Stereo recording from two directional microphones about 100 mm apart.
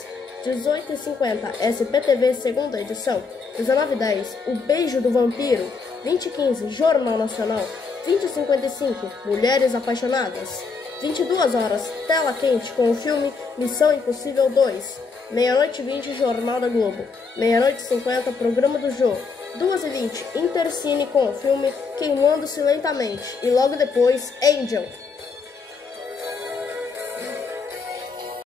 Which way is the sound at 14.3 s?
45° left (ahead or behind).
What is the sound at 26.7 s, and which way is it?
Music, 25° right (ahead or behind).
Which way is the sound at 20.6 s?
25° right (ahead or behind).